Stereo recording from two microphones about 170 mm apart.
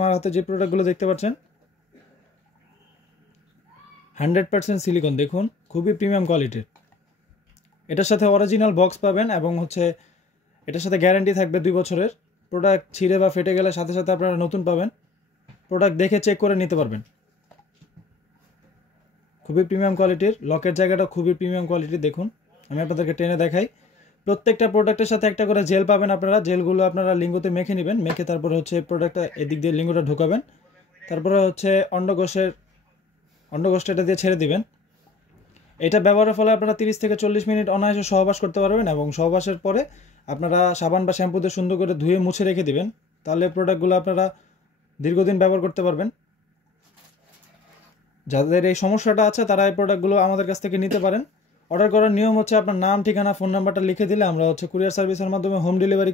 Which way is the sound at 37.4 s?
40° left (ahead or behind).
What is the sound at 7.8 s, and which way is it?
Speech, 40° left (ahead or behind).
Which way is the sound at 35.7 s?
40° left (ahead or behind).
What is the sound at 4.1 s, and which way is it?
Speech, 40° left (ahead or behind).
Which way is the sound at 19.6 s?
40° left (ahead or behind).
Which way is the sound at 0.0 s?
40° left (ahead or behind).